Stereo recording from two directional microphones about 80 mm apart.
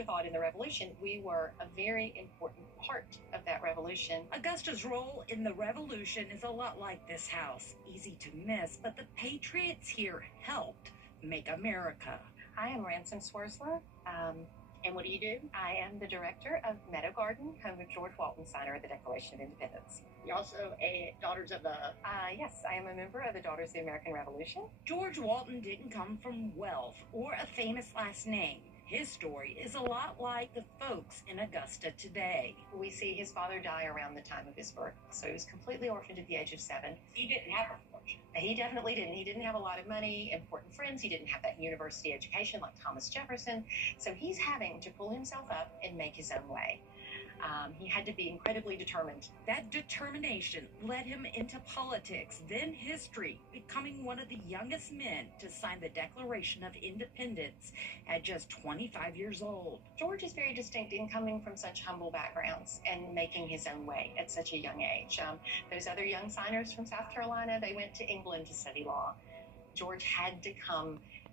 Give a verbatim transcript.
fought in the revolution, we were a very important part of that revolution. Augusta's role in the revolution is a lot like this house. Easy to miss, but the patriots here helped make America. Hi, I'm Ransom Swersler. Um, and what do you do? I am the director of Meadow Garden, home of George Walton, signer of the Declaration of Independence. You're also a Daughters of the... Uh, yes, I am a member of the Daughters of the American Revolution. George Walton didn't come from wealth or a famous last name. His story is a lot like the folks in Augusta today. We see his father die around the time of his birth, so he was completely orphaned at the age of seven. He didn't have a fortune. He definitely didn't. He didn't have a lot of money, important friends. He didn't have that university education like Thomas Jefferson. So he's having to pull himself up and make his own way. Um, he had to be incredibly determined. That determination led him into politics, then history, becoming one of the youngest men to sign the Declaration of Independence at just twenty-five years old. George is very distinct in coming from such humble backgrounds and making his own way at such a young age. Um, those other young signers from South Carolina, they went to England to study law. George had to come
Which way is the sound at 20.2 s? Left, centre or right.
Left.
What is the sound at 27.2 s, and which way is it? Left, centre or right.
A woman's voice, left.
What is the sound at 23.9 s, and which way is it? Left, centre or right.
A woman's voice, left.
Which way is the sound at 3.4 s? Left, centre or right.
Left.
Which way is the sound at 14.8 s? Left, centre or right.
Left.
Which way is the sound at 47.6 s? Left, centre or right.
Left.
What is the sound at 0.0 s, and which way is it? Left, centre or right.
A woman's voice, left.